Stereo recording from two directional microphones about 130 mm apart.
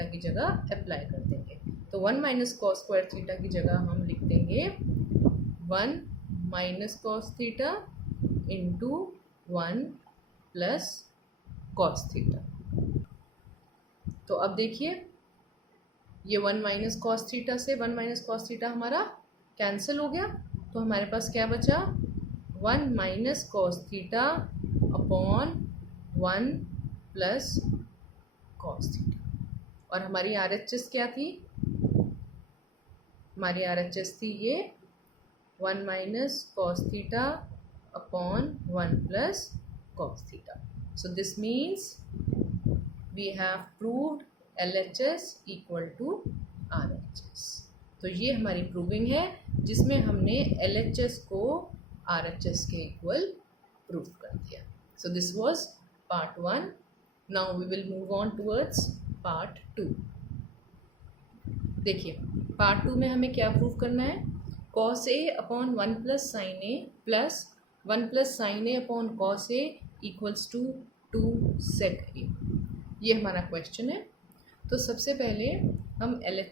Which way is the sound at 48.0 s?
30° right (ahead or behind).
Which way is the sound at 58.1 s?
50° right (ahead or behind).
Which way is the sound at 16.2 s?
30° right (ahead or behind).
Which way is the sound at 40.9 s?
35° right (ahead or behind).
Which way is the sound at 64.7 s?
65° right (ahead or behind).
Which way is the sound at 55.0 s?
40° right (ahead or behind).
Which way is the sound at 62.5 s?
45° right (ahead or behind).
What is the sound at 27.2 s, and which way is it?
A woman's voice, 30° right (ahead or behind).